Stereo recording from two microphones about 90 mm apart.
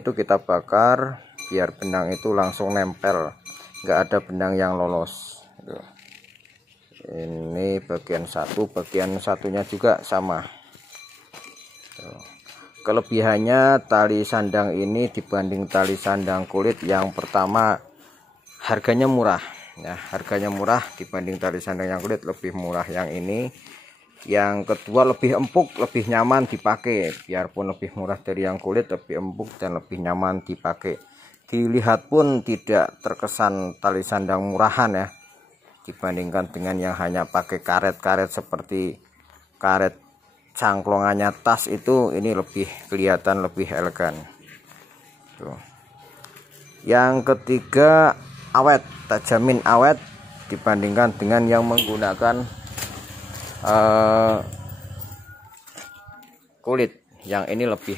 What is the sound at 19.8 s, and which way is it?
Speech, centre (ahead or behind).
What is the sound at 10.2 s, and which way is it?
Speech, 50° right (ahead or behind).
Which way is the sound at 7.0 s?
25° right (ahead or behind).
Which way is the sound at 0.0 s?
35° right (ahead or behind).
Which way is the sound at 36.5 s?
25° right (ahead or behind).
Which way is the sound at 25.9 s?
25° right (ahead or behind).